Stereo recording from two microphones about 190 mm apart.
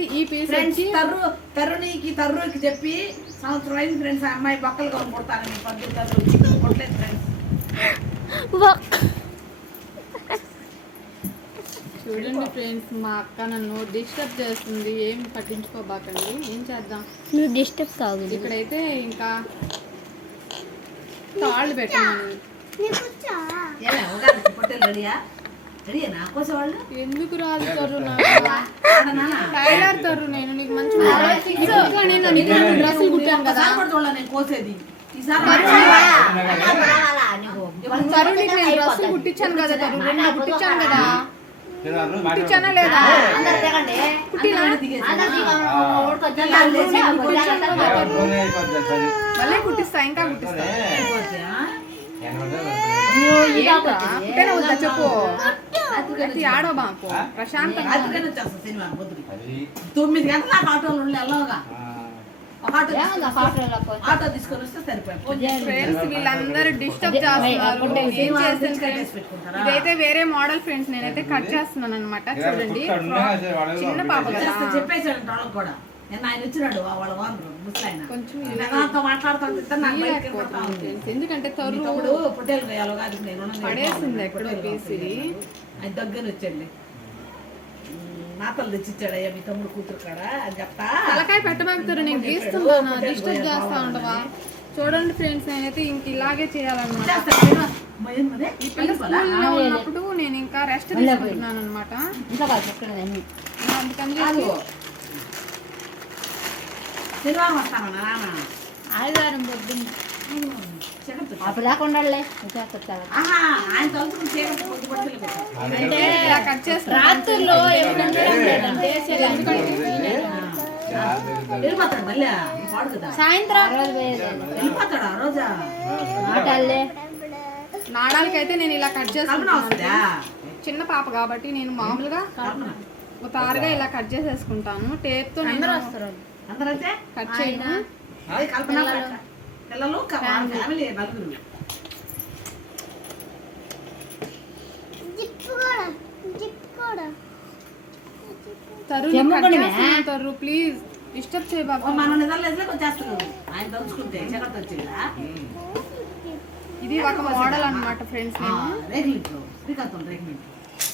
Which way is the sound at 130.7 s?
15° left (ahead or behind).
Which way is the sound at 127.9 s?
15° left (ahead or behind).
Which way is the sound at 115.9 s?
25° left (ahead or behind).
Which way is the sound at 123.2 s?
25° left (ahead or behind).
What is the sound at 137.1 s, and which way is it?
A woman's voice, 15° left (ahead or behind).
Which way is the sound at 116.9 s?
25° left (ahead or behind).